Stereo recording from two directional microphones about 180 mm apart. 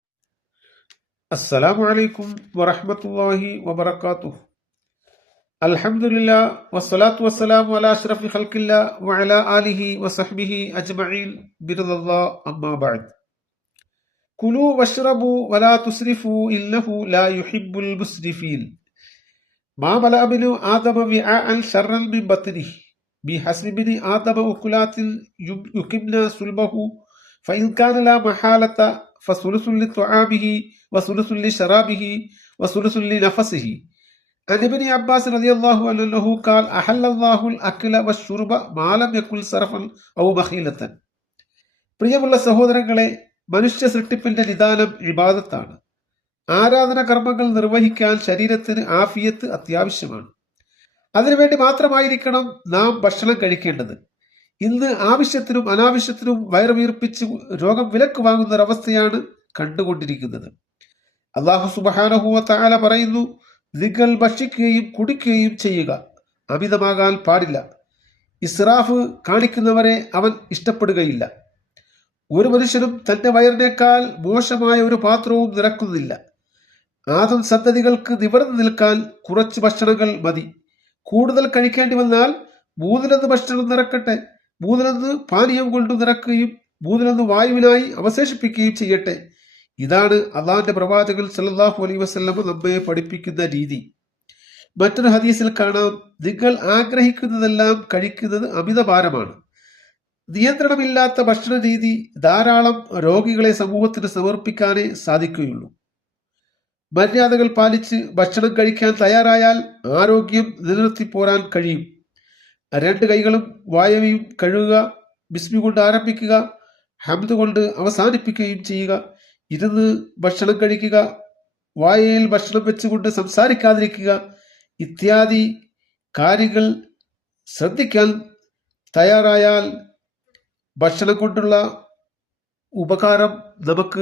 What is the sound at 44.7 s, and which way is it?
Speech, 15° left (ahead or behind).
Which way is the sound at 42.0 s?
15° left (ahead or behind).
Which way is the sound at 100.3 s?
20° left (ahead or behind).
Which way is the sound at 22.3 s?
15° left (ahead or behind).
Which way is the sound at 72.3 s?
20° left (ahead or behind).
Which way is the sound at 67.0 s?
20° left (ahead or behind).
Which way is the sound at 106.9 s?
20° left (ahead or behind).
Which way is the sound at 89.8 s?
20° left (ahead or behind).